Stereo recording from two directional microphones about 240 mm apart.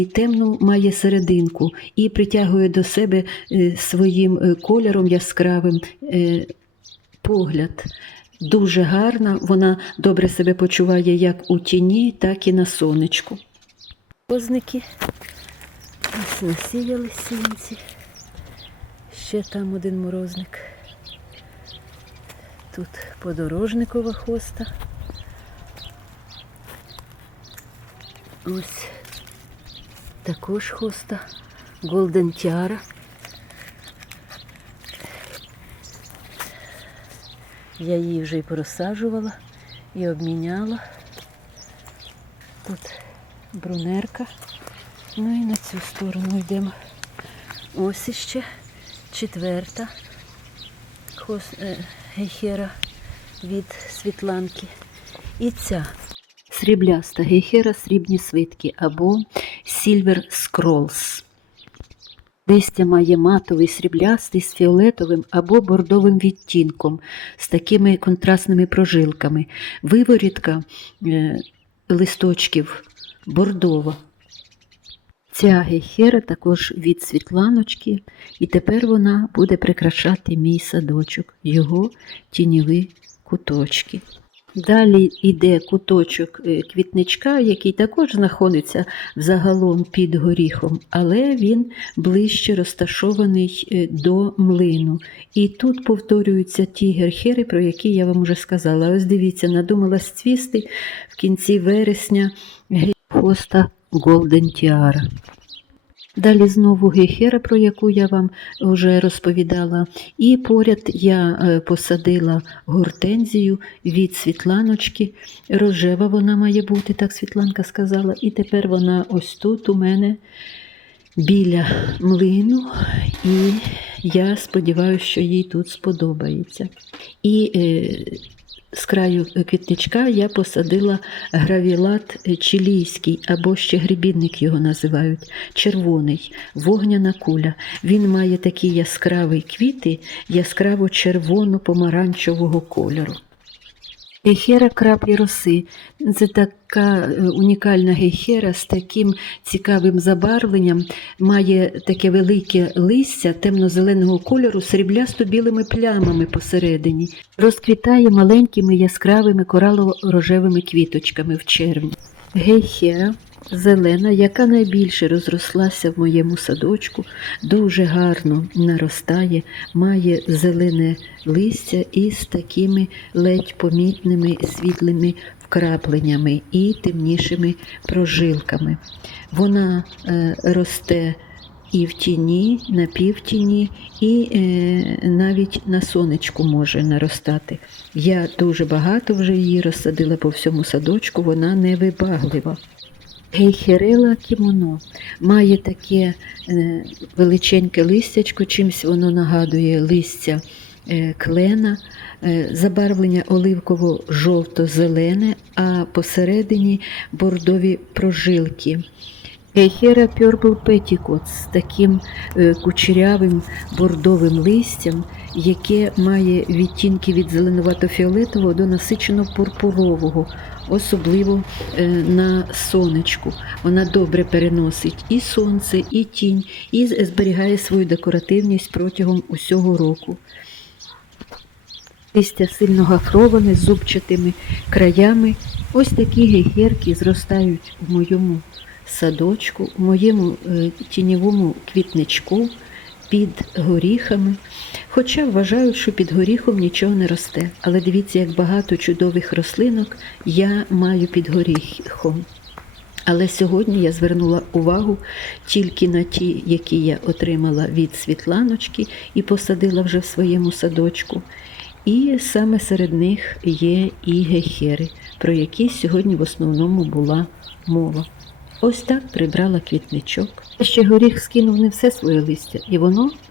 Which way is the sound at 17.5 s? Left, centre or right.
Centre.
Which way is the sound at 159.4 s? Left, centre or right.
Left.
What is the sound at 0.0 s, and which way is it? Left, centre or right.
Speech, left.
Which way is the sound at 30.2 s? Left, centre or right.
Centre.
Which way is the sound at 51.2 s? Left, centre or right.
Centre.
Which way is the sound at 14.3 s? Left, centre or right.
Centre.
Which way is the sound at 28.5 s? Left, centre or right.
Centre.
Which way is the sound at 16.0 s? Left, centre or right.
Centre.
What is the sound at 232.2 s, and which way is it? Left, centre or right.
Speech, left.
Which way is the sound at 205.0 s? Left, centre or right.
Left.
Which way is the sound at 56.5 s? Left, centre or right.
Left.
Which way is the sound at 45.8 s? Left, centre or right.
Centre.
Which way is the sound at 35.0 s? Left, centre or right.
Centre.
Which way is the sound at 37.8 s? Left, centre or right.
Centre.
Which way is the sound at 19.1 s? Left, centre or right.
Centre.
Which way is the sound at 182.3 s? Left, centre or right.
Left.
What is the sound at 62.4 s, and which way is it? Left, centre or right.
Speech, left.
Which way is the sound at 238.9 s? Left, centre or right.
Left.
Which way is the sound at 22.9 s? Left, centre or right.
Centre.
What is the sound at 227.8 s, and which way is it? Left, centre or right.
Speech, left.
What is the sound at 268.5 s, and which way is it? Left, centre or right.
Speech, left.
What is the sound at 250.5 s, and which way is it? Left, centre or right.
Speech, left.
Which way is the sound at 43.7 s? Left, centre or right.
Centre.